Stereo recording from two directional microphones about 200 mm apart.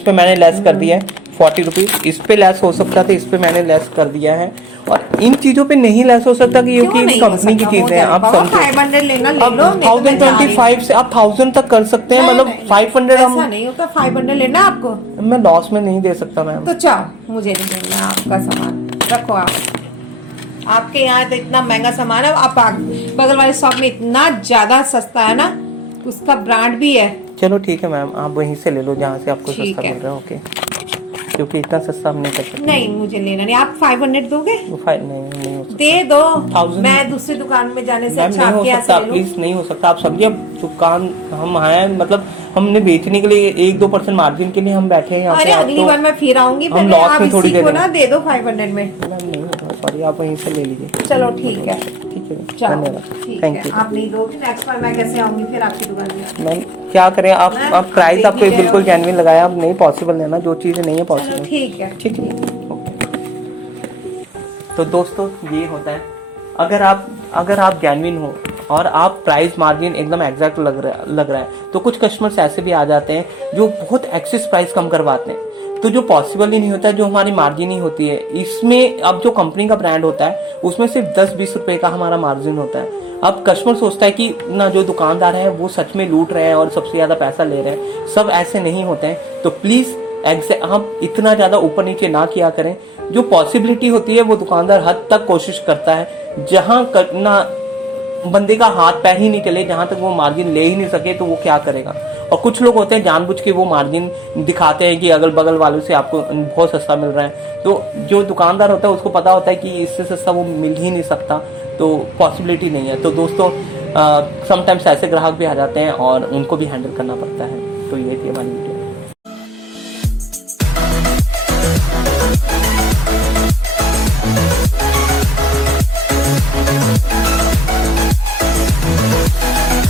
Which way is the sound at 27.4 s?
15° right (ahead or behind).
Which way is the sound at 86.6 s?
20° right (ahead or behind).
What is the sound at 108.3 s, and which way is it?
A man's voice, 20° right (ahead or behind).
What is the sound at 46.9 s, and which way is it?
Speech, 25° right (ahead or behind).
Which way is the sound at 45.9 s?
30° left (ahead or behind).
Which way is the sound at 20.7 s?
35° left (ahead or behind).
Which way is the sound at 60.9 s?
25° right (ahead or behind).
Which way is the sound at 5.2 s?
15° right (ahead or behind).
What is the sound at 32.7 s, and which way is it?
A woman's voice, 40° left (ahead or behind).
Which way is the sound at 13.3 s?
25° left (ahead or behind).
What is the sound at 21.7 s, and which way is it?
A woman's voice, 35° left (ahead or behind).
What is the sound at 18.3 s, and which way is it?
A woman's voice, 25° left (ahead or behind).